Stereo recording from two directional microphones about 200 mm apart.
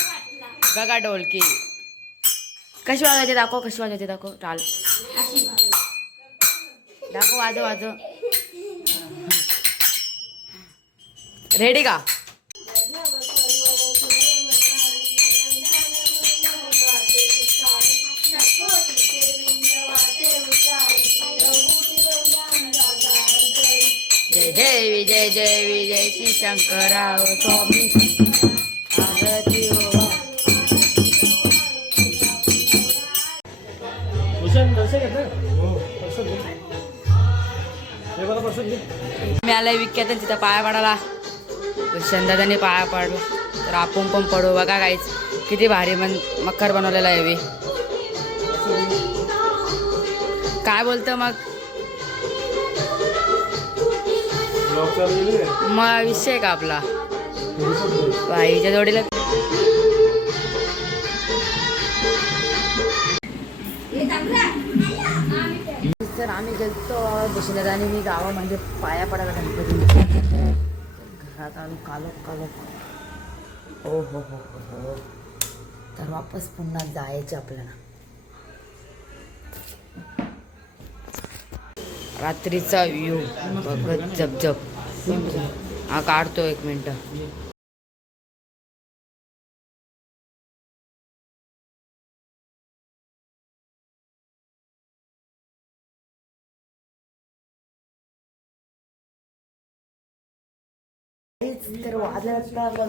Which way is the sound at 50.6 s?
20° right (ahead or behind).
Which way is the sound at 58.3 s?
5° right (ahead or behind).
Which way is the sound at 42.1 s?
5° right (ahead or behind).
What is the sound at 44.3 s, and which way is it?
A woman's voice, centre (ahead or behind).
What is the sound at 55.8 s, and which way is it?
A woman's voice, 5° right (ahead or behind).